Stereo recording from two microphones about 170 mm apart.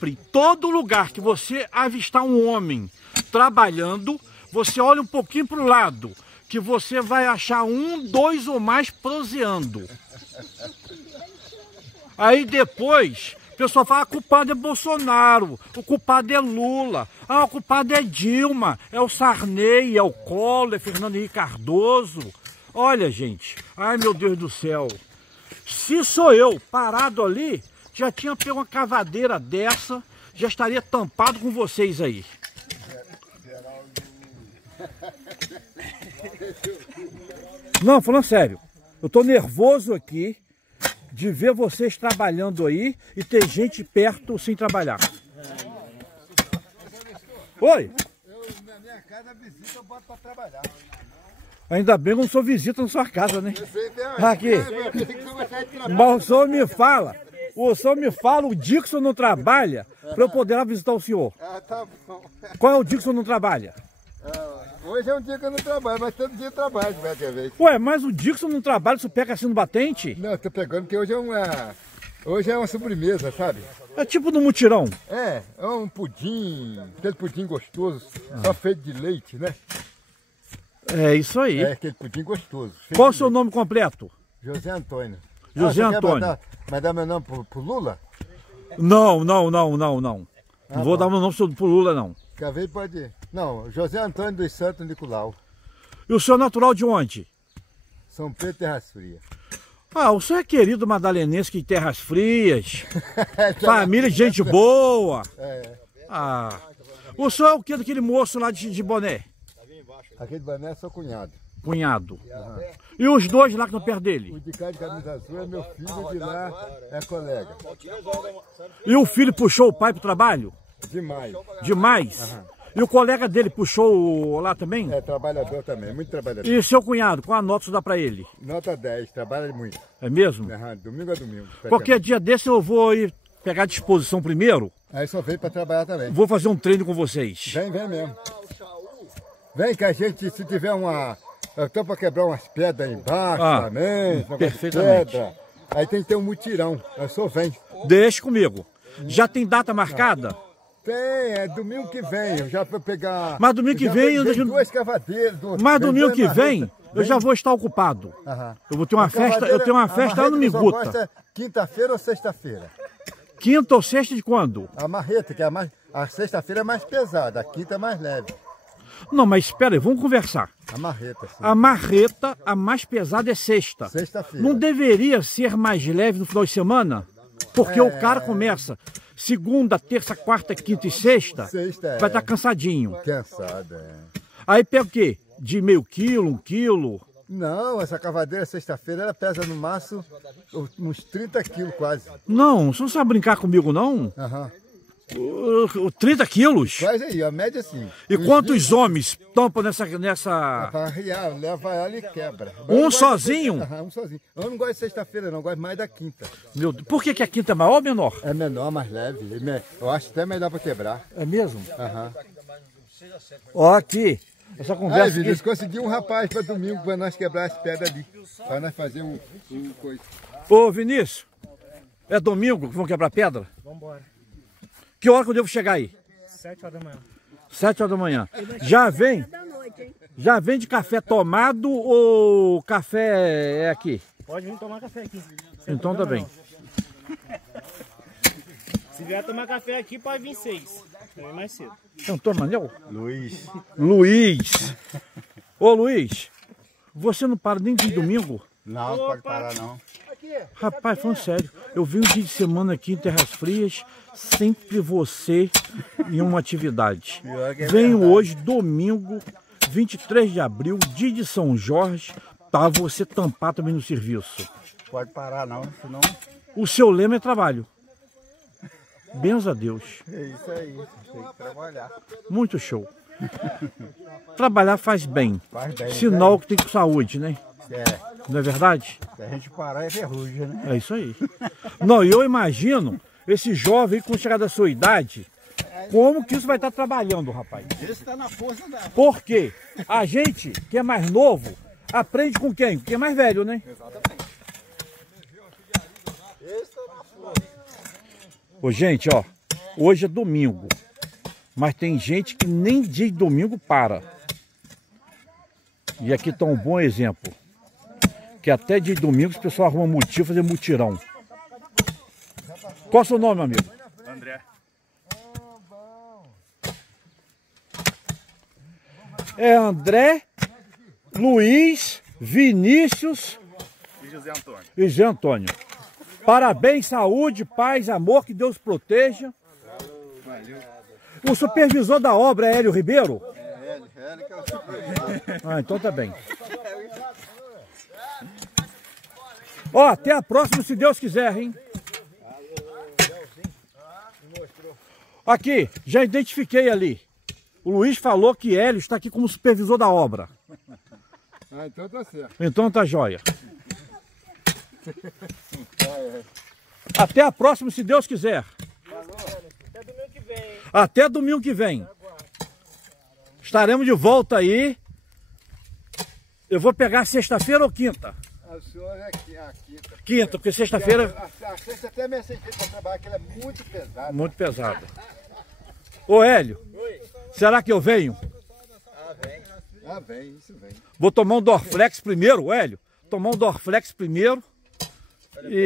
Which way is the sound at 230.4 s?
Centre (ahead or behind).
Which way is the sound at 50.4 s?
25° left (ahead or behind).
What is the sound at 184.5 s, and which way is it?
Speech, 5° left (ahead or behind).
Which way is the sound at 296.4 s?
25° left (ahead or behind).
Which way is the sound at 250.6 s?
5° left (ahead or behind).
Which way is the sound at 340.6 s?
15° left (ahead or behind).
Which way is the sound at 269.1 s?
5° left (ahead or behind).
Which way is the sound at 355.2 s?
65° right (ahead or behind).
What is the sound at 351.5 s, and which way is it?
Speech, 85° right.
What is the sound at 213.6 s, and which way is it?
Speech, 20° left (ahead or behind).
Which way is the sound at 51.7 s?
15° left (ahead or behind).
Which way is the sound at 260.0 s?
5° left (ahead or behind).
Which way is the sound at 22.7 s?
15° left (ahead or behind).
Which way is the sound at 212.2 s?
65° left (ahead or behind).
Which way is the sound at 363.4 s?
5° left (ahead or behind).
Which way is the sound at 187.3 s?
20° left (ahead or behind).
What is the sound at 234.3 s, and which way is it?
Speech, 15° left (ahead or behind).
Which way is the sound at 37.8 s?
10° left (ahead or behind).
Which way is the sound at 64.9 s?
5° left (ahead or behind).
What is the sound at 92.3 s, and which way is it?
Speech, 20° left (ahead or behind).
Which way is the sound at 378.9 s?
75° right (ahead or behind).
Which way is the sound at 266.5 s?
5° left (ahead or behind).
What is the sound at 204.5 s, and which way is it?
Speech, 20° left (ahead or behind).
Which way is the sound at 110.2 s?
10° left (ahead or behind).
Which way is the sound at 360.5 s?
5° left (ahead or behind).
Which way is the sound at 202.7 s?
Centre (ahead or behind).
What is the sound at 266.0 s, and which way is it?
Speech, 30° left (ahead or behind).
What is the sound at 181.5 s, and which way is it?
Speech, 15° left (ahead or behind).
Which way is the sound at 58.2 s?
Centre (ahead or behind).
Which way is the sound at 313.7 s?
15° left (ahead or behind).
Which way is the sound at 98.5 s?
20° left (ahead or behind).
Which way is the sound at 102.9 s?
15° left (ahead or behind).